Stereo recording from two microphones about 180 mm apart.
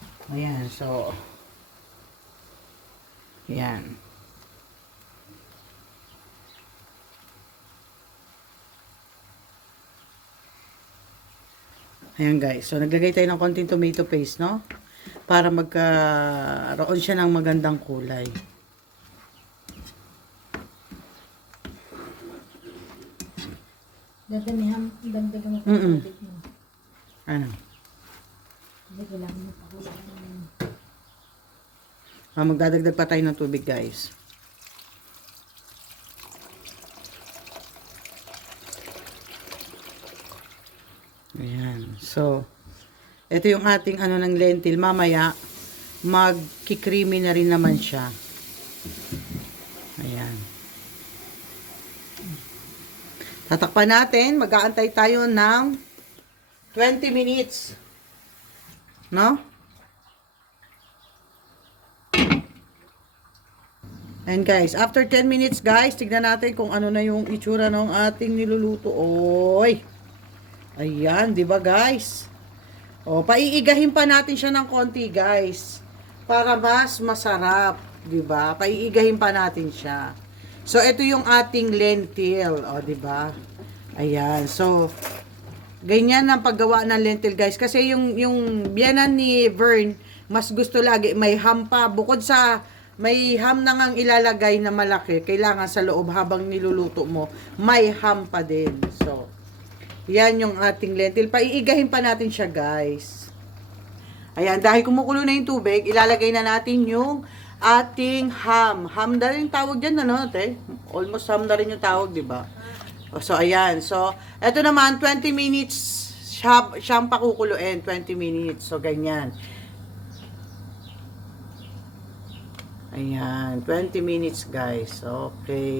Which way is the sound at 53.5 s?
60° right (ahead or behind).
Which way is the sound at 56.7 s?
60° right (ahead or behind).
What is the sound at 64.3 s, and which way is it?
Speech, 55° right (ahead or behind).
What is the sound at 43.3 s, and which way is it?
Speech, 60° right (ahead or behind).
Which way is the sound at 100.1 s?
75° right (ahead or behind).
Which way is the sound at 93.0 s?
75° right (ahead or behind).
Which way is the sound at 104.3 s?
5° right (ahead or behind).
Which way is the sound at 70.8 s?
50° right (ahead or behind).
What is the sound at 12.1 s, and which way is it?
Speech, 65° right (ahead or behind).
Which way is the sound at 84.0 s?
65° right (ahead or behind).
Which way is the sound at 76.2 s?
80° right.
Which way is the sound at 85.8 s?
60° right (ahead or behind).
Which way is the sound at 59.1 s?
60° right (ahead or behind).